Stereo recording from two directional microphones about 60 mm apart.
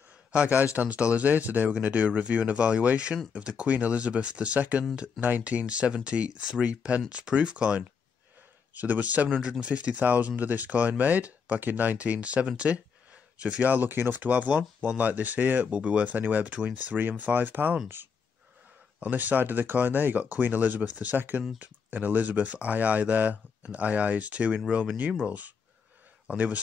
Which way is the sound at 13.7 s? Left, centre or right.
Right.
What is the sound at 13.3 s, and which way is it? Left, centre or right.
Speech, centre.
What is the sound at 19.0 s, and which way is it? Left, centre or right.
Speech, right.